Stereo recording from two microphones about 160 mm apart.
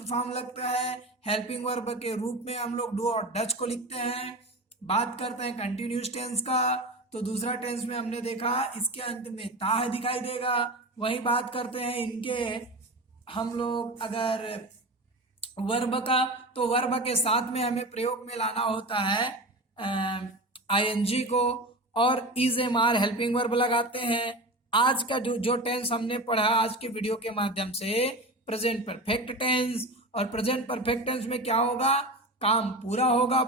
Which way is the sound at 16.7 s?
35° left (ahead or behind).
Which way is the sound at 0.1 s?
40° left (ahead or behind).